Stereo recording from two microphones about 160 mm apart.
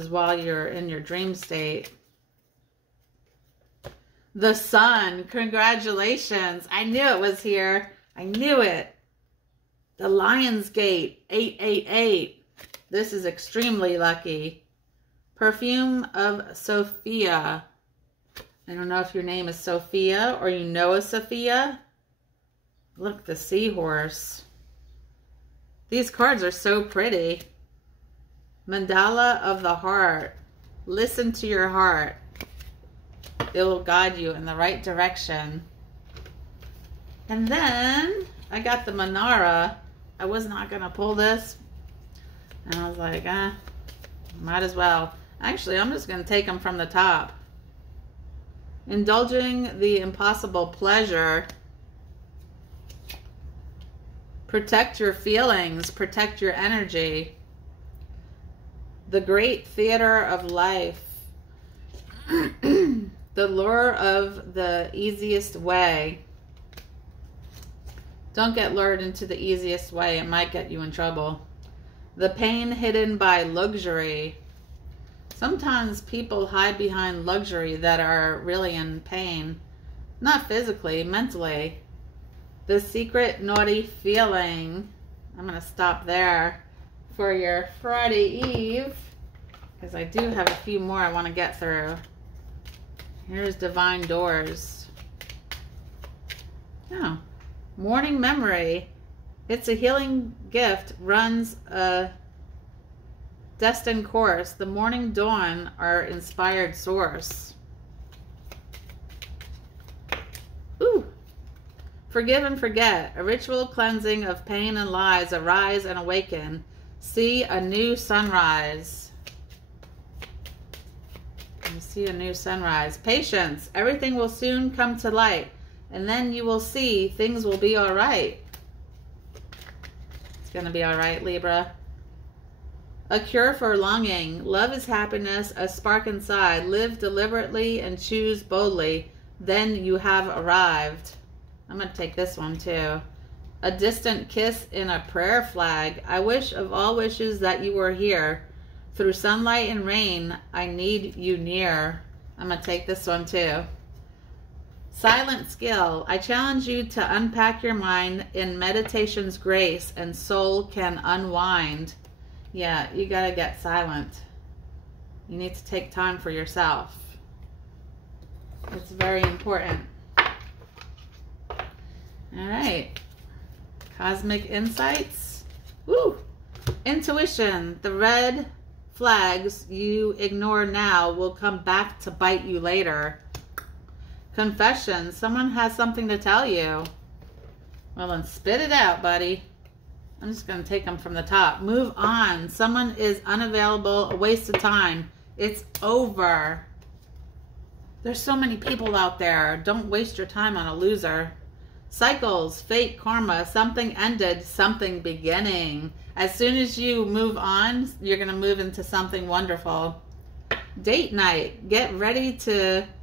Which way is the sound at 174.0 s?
20° right (ahead or behind).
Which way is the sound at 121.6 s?
20° right (ahead or behind).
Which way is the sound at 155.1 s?
25° right (ahead or behind).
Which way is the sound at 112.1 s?
20° right (ahead or behind).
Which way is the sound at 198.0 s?
25° right (ahead or behind).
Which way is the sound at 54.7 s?
20° right (ahead or behind).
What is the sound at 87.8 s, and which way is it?
Speech, 20° right (ahead or behind).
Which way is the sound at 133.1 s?
20° right (ahead or behind).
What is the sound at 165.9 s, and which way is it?
Speech, 25° right (ahead or behind).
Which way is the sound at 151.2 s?
20° right (ahead or behind).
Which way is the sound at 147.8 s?
20° right (ahead or behind).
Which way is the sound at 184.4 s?
20° right (ahead or behind).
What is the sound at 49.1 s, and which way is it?
Speech, 20° right (ahead or behind).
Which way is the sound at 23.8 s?
20° right (ahead or behind).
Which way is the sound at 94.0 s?
20° right (ahead or behind).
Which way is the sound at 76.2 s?
25° right (ahead or behind).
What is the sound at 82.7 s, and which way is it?
Speech, 20° right (ahead or behind).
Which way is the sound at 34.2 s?
25° right (ahead or behind).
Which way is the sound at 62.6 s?
30° right (ahead or behind).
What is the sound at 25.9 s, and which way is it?
Speech, 15° right (ahead or behind).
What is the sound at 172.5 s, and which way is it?
Speech, 20° right (ahead or behind).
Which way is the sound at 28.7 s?
20° right (ahead or behind).